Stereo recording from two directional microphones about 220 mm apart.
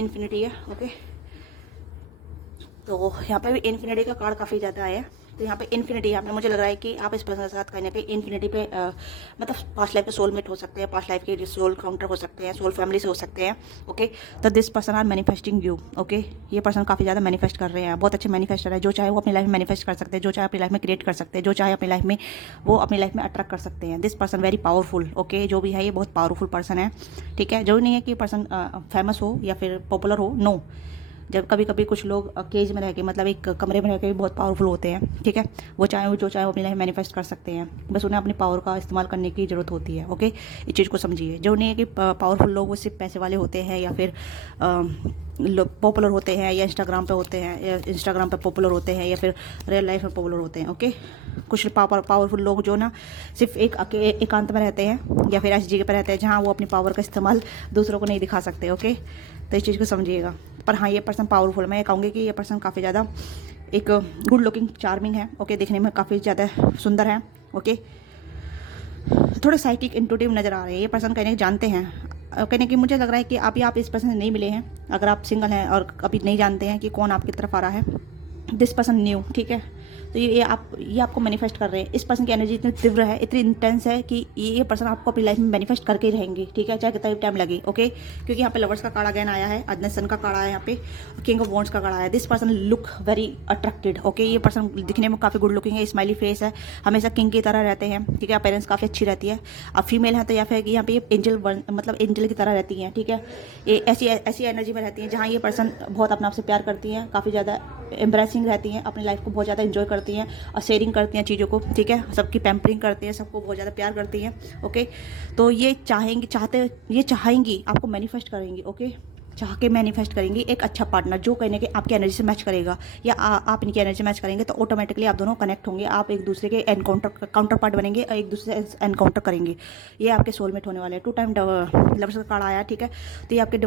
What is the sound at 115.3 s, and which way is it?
A woman's voice, 45° right (ahead or behind).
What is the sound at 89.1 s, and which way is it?
Speech, 35° right (ahead or behind).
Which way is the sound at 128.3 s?
25° right (ahead or behind).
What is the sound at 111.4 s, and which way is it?
A woman's voice, 40° right (ahead or behind).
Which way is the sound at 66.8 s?
45° right (ahead or behind).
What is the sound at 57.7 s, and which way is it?
A woman's voice, 25° right (ahead or behind).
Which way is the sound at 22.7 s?
35° right (ahead or behind).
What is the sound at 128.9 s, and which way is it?
A woman's voice, 45° right (ahead or behind).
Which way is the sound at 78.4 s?
30° right (ahead or behind).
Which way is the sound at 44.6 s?
50° right (ahead or behind).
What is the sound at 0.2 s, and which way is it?
A woman's voice, 40° right (ahead or behind).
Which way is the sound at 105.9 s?
20° right (ahead or behind).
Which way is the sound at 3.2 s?
45° right (ahead or behind).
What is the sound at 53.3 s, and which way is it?
A woman's voice, 35° right (ahead or behind).